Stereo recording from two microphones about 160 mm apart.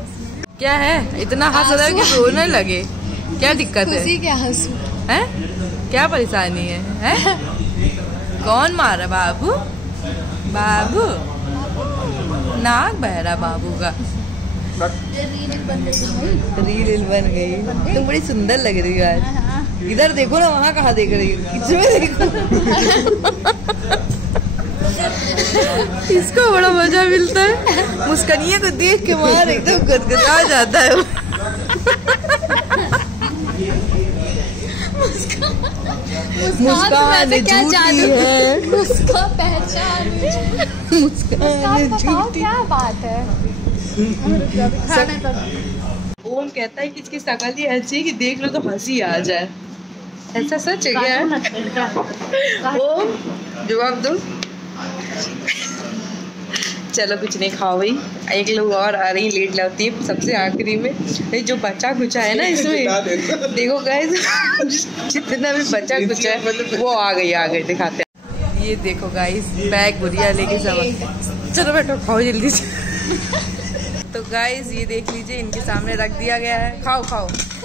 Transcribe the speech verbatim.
क्या है इतना हंस रहा है कि रोने लगे? क्या दिक्कत है? क्या हंसू है? क्या परेशानी है, है? कौन मारा? बाबू बाबू नाक बह रहा बाबू का। रील बन गई। तुम बड़ी सुंदर लग रही हो आज। इधर देखो ना, वहाँ कहाँ देख रही हो? इसमें देखो। इसको बड़ा मजा मिलता है, मुस्कानिया को देख के मार एकदम गदगदा जाता है। मुस्कान झूठी है, उसका पहचान। मुस्कान झूठी। क्या बात है? ओम कहता है कि इसकी शक्ल ही ऐसी है कि देख लो तो हंसी आ जाए। ऐसा सच है क्या? ओम जवाब दो। चलो कुछ नहीं, खाओ भाई। एक लोग और आ रही लेट लाती है सबसे आखिरी में। भाई जो बचा कुचा है ना इसमें देखो गाइस, जितना भी बचा कुचा है वो आ गई आ गई दिखाते हैं। ये देखो गाइस, बैग गुड़िया लेके सब। चलो बैठो खाओ जल्दी से। तो गाइस ये देख लीजिए, इनके सामने रख दिया गया है। खाओ खाओ।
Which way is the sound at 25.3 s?
90° left.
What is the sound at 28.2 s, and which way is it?
Speech, 15° right (ahead or behind).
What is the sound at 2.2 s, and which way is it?
Speech, 5° right (ahead or behind).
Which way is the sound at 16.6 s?
45° right (ahead or behind).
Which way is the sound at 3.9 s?
55° left (ahead or behind).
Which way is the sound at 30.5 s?
Centre (ahead or behind).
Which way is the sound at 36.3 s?
25° right (ahead or behind).